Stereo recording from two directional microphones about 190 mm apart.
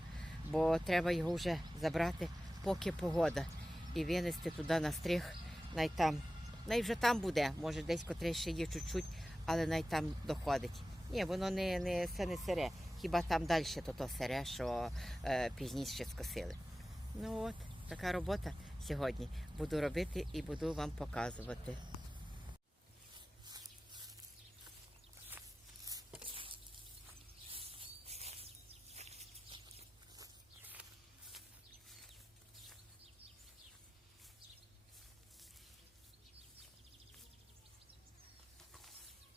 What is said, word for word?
бо треба його вже забрати, поки погода. І винести туди на стриг, най там, най вже там буде, може десь котре ще є чуть-чуть, але най там доходить. Ні, воно не, не, це не сире, хіба там далі то, то сире, що е, пізніше скосили. Ну от, така робота сьогодні. Буду робити і буду вам показувати.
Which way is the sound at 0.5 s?
Centre (ahead or behind).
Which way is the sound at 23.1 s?
20° right (ahead or behind).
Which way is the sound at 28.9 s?
35° right (ahead or behind).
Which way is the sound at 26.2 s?
25° right (ahead or behind).